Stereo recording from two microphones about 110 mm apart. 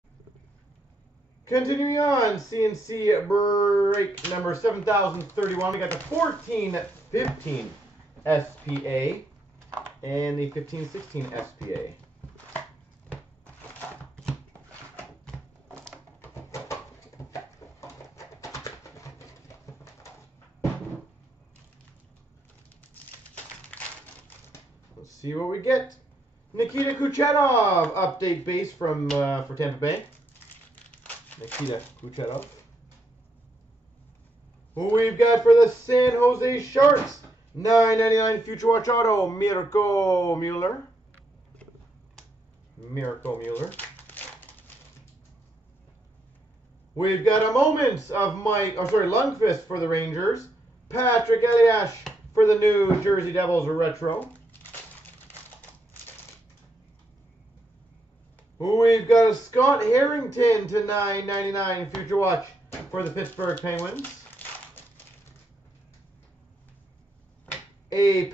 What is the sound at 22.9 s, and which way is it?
Typewriter, 15° left (ahead or behind).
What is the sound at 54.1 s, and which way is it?
Typewriter, 15° left (ahead or behind).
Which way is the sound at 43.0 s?
15° left (ahead or behind).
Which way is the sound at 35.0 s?
35° left (ahead or behind).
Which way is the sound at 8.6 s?
25° right (ahead or behind).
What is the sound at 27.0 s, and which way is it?
A man's voice, 30° left (ahead or behind).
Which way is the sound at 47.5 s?
30° left (ahead or behind).